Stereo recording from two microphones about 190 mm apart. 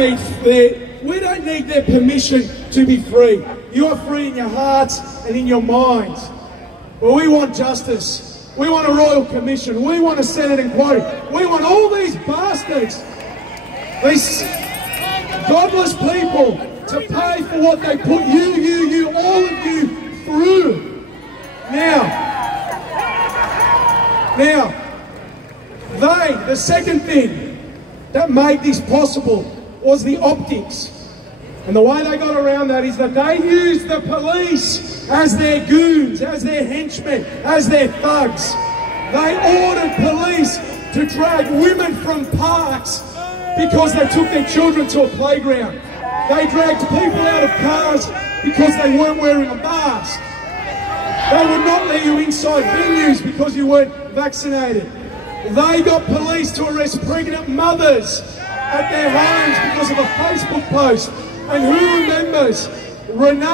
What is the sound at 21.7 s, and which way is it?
A man's voice, 55° right (ahead or behind).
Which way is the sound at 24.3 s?
60° right (ahead or behind).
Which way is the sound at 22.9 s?
55° right (ahead or behind).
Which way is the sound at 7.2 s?
60° right (ahead or behind).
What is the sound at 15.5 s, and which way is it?
A man's voice, 60° right (ahead or behind).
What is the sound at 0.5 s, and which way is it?
A man's voice, 50° left (ahead or behind).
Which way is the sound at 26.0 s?
60° right (ahead or behind).